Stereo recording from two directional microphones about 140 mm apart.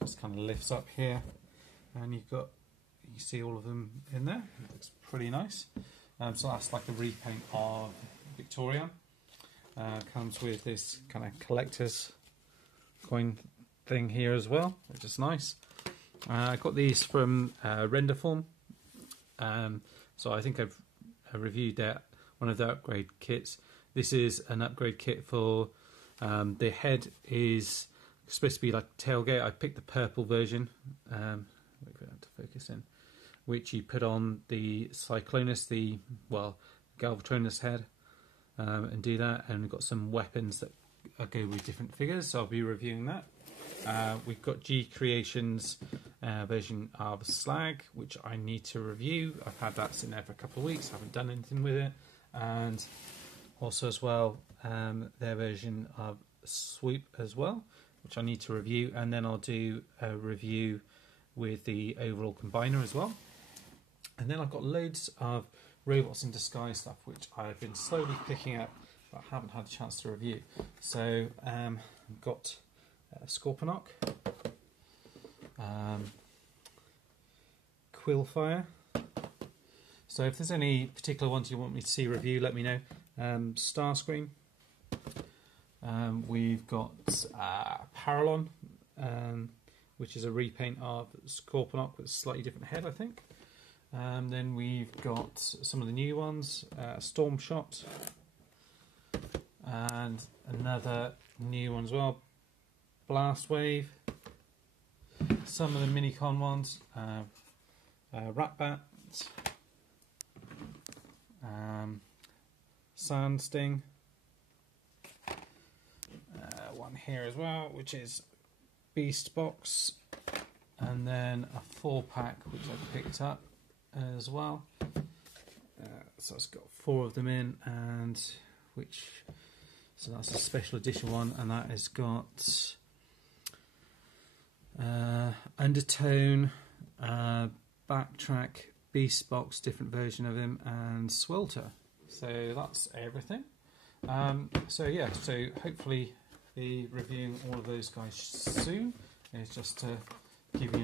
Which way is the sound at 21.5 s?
20° right (ahead or behind).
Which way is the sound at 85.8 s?
5° right (ahead or behind).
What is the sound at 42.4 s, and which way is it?
Speech, centre (ahead or behind).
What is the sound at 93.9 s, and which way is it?
Speech, 5° right (ahead or behind).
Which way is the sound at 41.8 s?
25° right (ahead or behind).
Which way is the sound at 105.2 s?
10° left (ahead or behind).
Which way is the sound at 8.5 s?
40° right (ahead or behind).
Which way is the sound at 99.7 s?
5° left (ahead or behind).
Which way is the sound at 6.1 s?
20° right (ahead or behind).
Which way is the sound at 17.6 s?
30° right (ahead or behind).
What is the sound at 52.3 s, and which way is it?
Speech, 25° left (ahead or behind).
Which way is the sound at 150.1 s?
Centre (ahead or behind).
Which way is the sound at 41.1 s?
50° right (ahead or behind).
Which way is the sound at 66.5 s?
15° right (ahead or behind).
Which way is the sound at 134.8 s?
25° right (ahead or behind).